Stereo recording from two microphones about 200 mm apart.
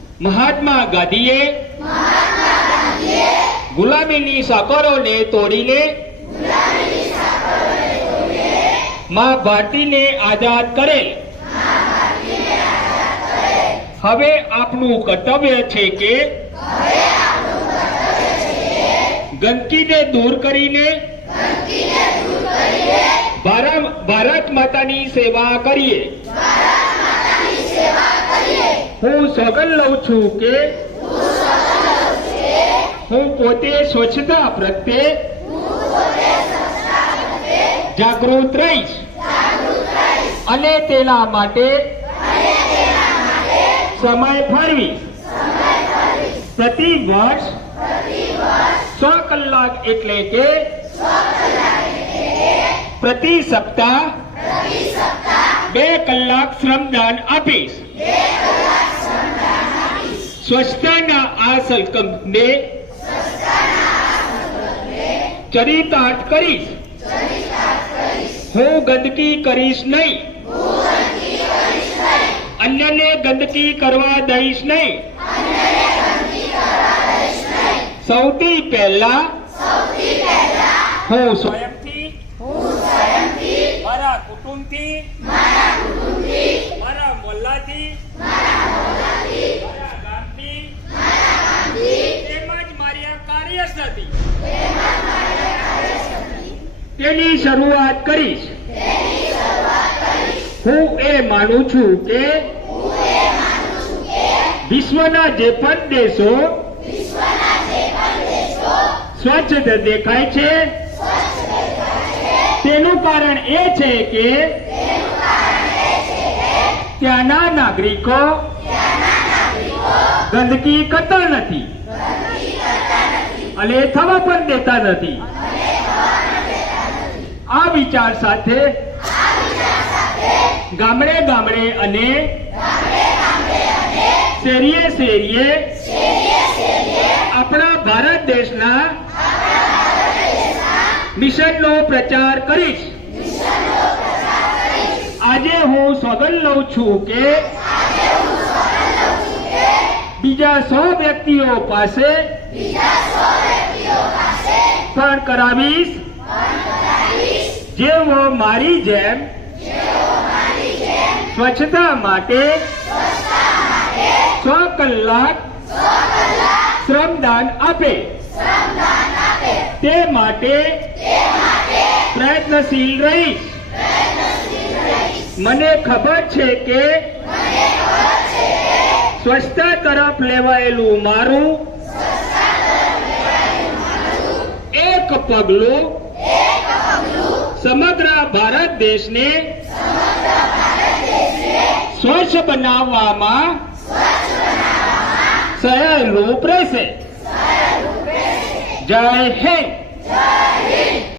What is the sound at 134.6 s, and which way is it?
A man's voice, 40° left (ahead or behind).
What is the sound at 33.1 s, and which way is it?
A man's voice, 50° left (ahead or behind).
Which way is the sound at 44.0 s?
35° right (ahead or behind).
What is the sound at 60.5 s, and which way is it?
A man's voice, 60° left (ahead or behind).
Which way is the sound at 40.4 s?
20° left (ahead or behind).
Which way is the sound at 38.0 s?
35° left (ahead or behind).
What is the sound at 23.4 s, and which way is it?
A man's voice, 45° left (ahead or behind).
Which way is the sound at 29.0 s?
55° left (ahead or behind).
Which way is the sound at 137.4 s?
55° left (ahead or behind).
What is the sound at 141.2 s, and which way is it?
Speech, 55° left (ahead or behind).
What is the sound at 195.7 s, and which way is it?
Speech, 20° left (ahead or behind).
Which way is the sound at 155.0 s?
Centre (ahead or behind).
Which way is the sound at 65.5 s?
55° left (ahead or behind).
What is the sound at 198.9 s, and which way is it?
A man's voice, 5° left (ahead or behind).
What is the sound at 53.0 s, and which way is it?
A man's voice, 10° left (ahead or behind).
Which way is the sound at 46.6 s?
40° right (ahead or behind).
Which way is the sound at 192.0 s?
35° left (ahead or behind).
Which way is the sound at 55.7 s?
30° left (ahead or behind).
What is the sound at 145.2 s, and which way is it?
A man's voice, 35° left (ahead or behind).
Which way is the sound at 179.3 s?
55° left (ahead or behind).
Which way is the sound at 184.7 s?
55° left (ahead or behind).